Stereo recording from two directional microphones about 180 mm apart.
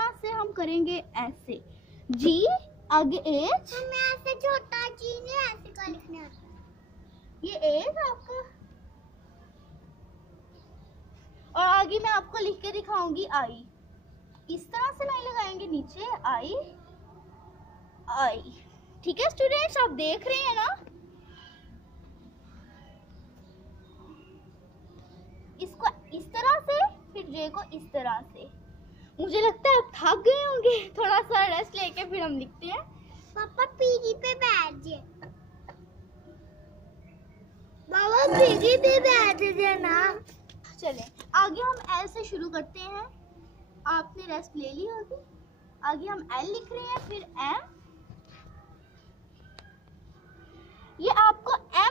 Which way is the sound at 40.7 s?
30° left (ahead or behind).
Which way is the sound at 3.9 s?
60° right (ahead or behind).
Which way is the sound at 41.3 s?
15° left (ahead or behind).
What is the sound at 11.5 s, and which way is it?
A woman's voice, 35° left (ahead or behind).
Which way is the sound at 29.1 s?
25° left (ahead or behind).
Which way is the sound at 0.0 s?
25° left (ahead or behind).